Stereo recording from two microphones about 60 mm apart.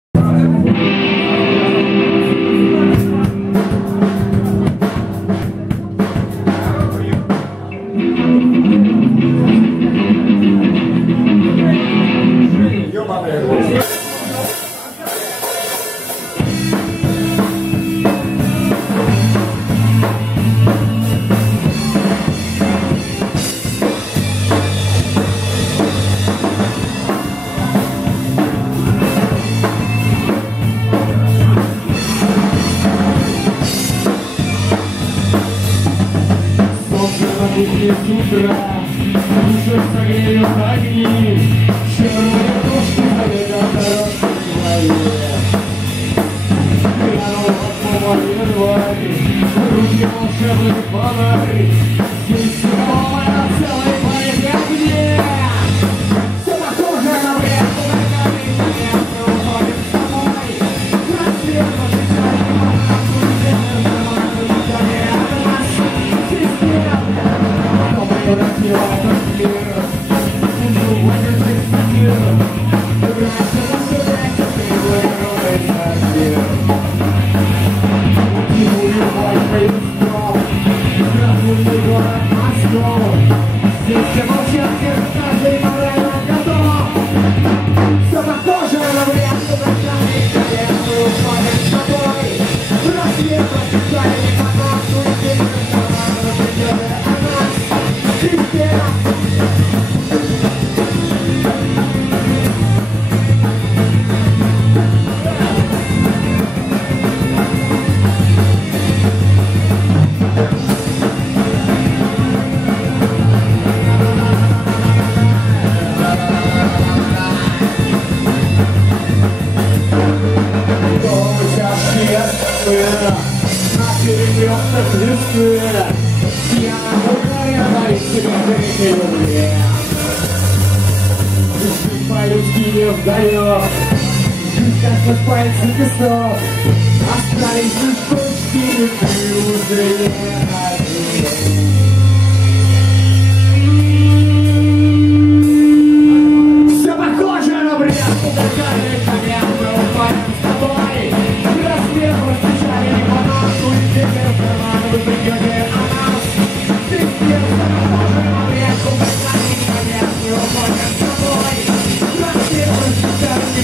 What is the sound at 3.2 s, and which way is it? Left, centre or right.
Music, right.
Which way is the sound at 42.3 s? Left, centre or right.
Centre.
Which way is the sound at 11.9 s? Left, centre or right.
Centre.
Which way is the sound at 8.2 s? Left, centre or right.
Left.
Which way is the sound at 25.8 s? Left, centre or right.
Centre.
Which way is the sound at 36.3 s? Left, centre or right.
Centre.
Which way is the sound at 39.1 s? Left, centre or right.
Centre.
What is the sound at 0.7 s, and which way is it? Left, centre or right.
Music, left.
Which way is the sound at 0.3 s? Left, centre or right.
Centre.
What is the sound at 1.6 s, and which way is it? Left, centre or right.
Music, centre.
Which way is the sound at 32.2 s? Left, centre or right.
Centre.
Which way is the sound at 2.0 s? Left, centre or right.
Left.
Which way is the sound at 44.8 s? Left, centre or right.
Centre.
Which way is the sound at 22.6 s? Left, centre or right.
Centre.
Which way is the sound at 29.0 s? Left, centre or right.
Centre.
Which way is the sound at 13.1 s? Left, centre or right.
Centre.